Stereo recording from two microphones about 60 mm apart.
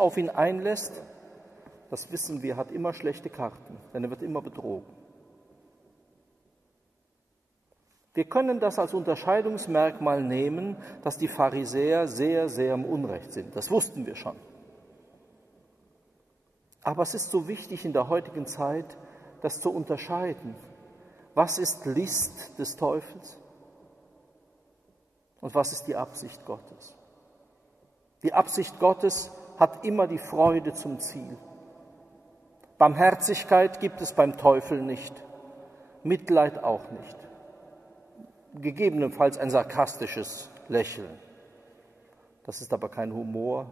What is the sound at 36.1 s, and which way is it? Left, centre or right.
A man's voice, right.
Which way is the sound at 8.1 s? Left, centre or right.
Right.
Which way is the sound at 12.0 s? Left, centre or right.
Right.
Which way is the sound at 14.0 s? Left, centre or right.
Right.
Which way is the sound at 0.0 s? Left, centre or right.
Right.